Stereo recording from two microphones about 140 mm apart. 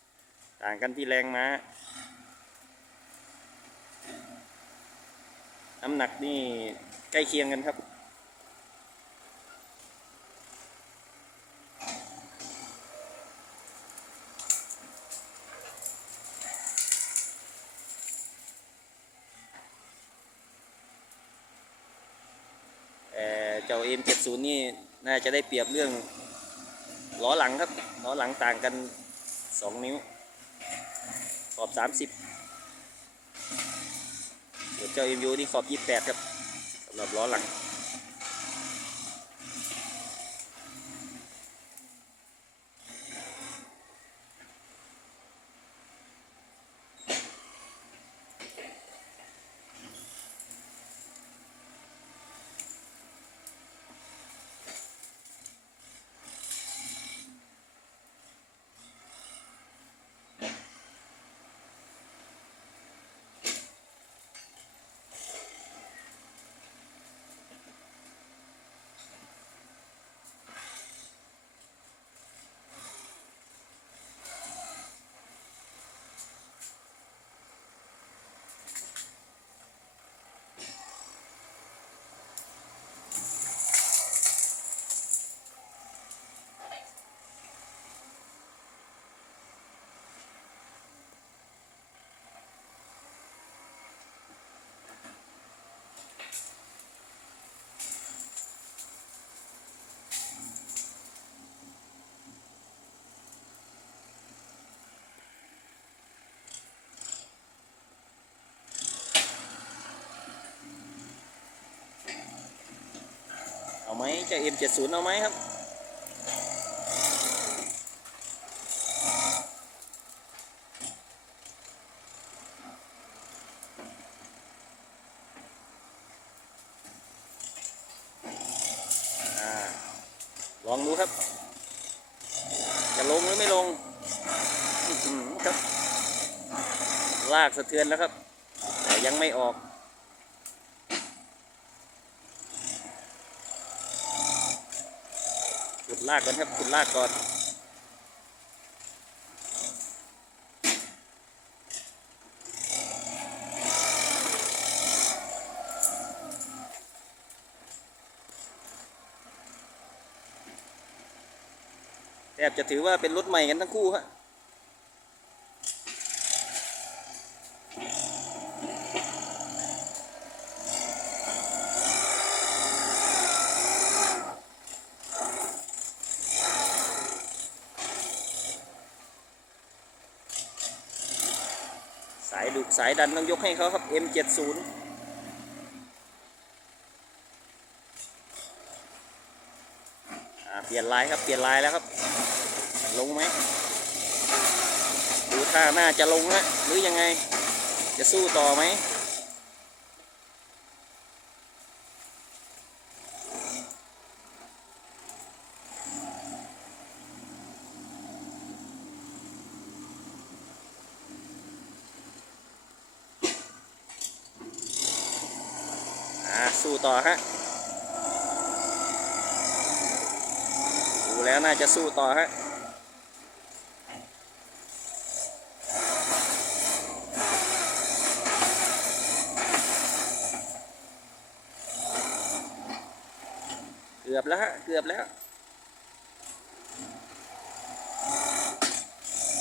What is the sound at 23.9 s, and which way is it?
Speech, 10° right (ahead or behind).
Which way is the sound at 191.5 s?
Centre (ahead or behind).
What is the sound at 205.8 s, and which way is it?
Vehicle, 10° left (ahead or behind).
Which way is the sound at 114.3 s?
Centre (ahead or behind).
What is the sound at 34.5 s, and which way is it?
Music, 5° right (ahead or behind).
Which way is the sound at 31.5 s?
5° right (ahead or behind).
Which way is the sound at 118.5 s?
Centre (ahead or behind).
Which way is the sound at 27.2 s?
5° right (ahead or behind).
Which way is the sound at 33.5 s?
10° right (ahead or behind).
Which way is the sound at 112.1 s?
Centre (ahead or behind).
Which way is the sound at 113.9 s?
5° left (ahead or behind).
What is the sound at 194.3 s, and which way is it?
Vehicle, centre (ahead or behind).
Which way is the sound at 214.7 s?
40° left (ahead or behind).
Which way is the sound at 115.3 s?
15° left (ahead or behind).